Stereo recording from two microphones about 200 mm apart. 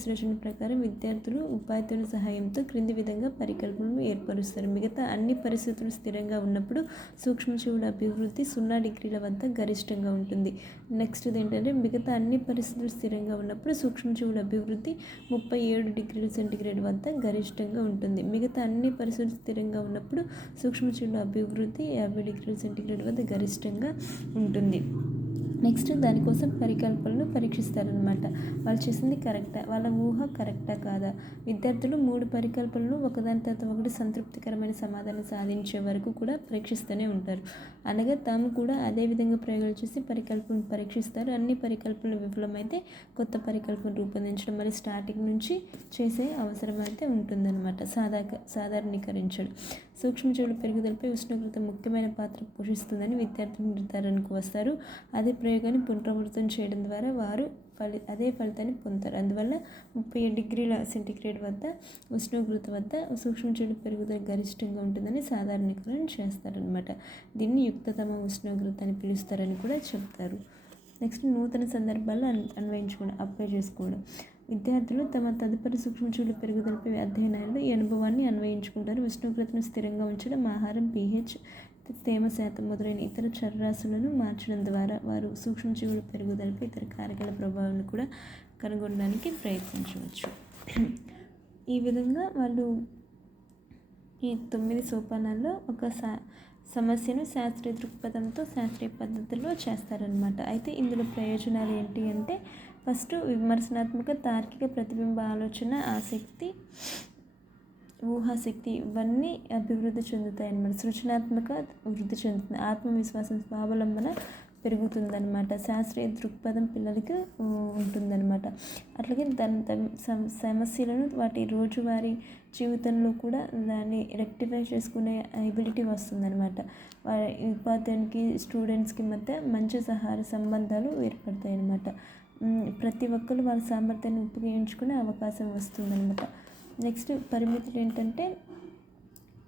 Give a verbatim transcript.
విశ్లేషణ ప్రకారం విద్యార్థులు ఉపాధ్యాయుల సహాయంతో క్రింది విధంగా పరికల్పనలు ఏర్పరుస్తారు. మిగతా అన్ని పరిస్థితులు స్థిరంగా ఉన్నప్పుడు సూక్ష్మజీవుల అభివృద్ధి సున్నా డిగ్రీల వద్ద గరిష్టంగా ఉంటుంది. నెక్స్ట్ ఏంటంటే మిగతా అన్ని పరిస్థితులు స్థిరంగా ఉన్నప్పుడు సూక్ష్మజీవుల అభివృద్ధి ముప్పై ఏడు డిగ్రీల సెంటీగ్రేడ్ వద్ద గరిష్టంగా ఉంటుంది. మిగతా అన్ని పరిస్థితులు స్థిరంగా ఉన్నప్పుడు సూక్ష్మజీవుల అభివృద్ధి యాభై డిగ్రీల సెంటీగ్రేడ్ వద్ద గరిష్టంగా ఉంటుంది. నెక్స్ట్ దానికోసం పరికల్పనలు పరీక్షిస్తారనమాట. వాళ్ళు చేసింది కరెక్టా, వాళ్ళ ఊహ కరెక్టా కాదా. విద్యార్థులు మూడు పరికల్పనలు ఒకదాని తర్వాత ఒకటి సంతృప్తికరమైన సమాధానం సాధించే వరకు కూడా పరీక్షిస్తూనే ఉంటారు. అనగా తాము కూడా అదే విధంగా ప్రయోగాలు చేసి పరికల్పనలు పరీక్షిస్తారు. అన్ని పరికల్పనలు విఫలమైతే కొత్త పరికల్పన రూపొందించడం మరి స్టార్టింగ్ నుంచి చేసే అవసరం అయితే ఉంటుందన్నమాట. సాధా సాధారణీకరించడం సూక్ష్మజీవుల పెరుగుదలపై ఉష్ణోగ్రత ముఖ్యమైన పాత్ర పోషిస్తుందని విద్యార్థులు నిర్ధారణకు వస్తారు. అదే ప్రయోగాన్ని పునరావృతం చేయడం ద్వారా వారు ఫలి అదే ఫలితాన్ని పొందుతారు. అందువల్ల ముప్పై ఏడు డిగ్రీల సెంటీగ్రేడ్ వద్ద ఉష్ణోగ్రత వద్ద సూక్ష్మజీవుల పెరుగుదల గరిష్టంగా ఉంటుందని సాధారణీకరణ చేస్తారనమాట. దీన్ని యుక్తతమ ఉష్ణోగ్రత అని పిలుస్తారని కూడా చెప్తారు. నెక్స్ట్ నూతన సందర్భాల్లో అన్ అన్వయించుకోవడం అప్లై చేసుకోవడం. విద్యార్థులు తమ తదుపరి సూక్ష్మజీవుల పెరుగుదలపై అధ్యయనాల్లో ఈ అనుభవాన్ని అన్వయించుకుంటారు. ఉష్ణోగ్రతను స్థిరంగా ఉంచడం, ఆహారం, పీహెచ్, తేమ శాతం మొదలైన ఇతర చర్రాశులను మార్చడం ద్వారా వారు సూక్ష్మజీవుల పెరుగుదలపై ఇతర కారకాల ప్రభావాన్ని కూడా కనుగొనడానికి ప్రయత్నించవచ్చు. ఈ విధంగా వాళ్ళు ఈ తొమ్మిది సోపానాల్లో ఒక సా సమస్యను శాస్త్రీయ దృక్పథంతో శాస్త్రీయ పద్ధతిలో చేస్తారనమాట. అయితే ఇందులో ప్రయోజనాలు ఏంటి అంటే ఫస్ట్ విమర్శనాత్మక తార్కిక ప్రతిబింబ ఆలోచన ఆసక్తి ఊహాశక్తి ఇవన్నీ అభివృద్ధి చెందుతాయి అన్నమాట. సృజనాత్మక వృద్ధి చెందుతుంది. ఆత్మవిశ్వాసం స్వావలంబన పెరుగుతుందన్నమాట. శాస్త్రీయ దృక్పథం పిల్లలకి ఉంటుందన్నమాట. అట్లాగే దాని సమస్యలను వాటి రోజువారీ జీవితంలో కూడా దాన్ని రెక్టిఫై చేసుకునే ఎబిలిటీ వస్తుందన్నమాట. ఉపాధ్యాయునికి స్టూడెంట్స్కి మధ్య మంచి సహార సంబంధాలు ఏర్పడతాయి అన్నమాట. ప్రతి ఒక్కరు వాళ్ళ సామర్థ్యాన్ని ఉపయోగించుకునే అవకాశం వస్తుందన్నమాట. నెక్స్ట్ పరిమితులు ఏంటంటే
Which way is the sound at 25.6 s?
20° left (ahead or behind).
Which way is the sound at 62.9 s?
20° left (ahead or behind).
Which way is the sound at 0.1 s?
15° left (ahead or behind).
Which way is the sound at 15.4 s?
15° left (ahead or behind).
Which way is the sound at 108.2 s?
Centre (ahead or behind).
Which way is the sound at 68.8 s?
20° left (ahead or behind).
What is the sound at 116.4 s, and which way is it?
A woman's voice, 15° left (ahead or behind).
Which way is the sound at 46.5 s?
15° left (ahead or behind).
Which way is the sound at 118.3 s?
15° left (ahead or behind).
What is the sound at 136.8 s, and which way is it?
A woman's voice, 15° left (ahead or behind).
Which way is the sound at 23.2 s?
15° left (ahead or behind).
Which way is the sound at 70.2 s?
15° left (ahead or behind).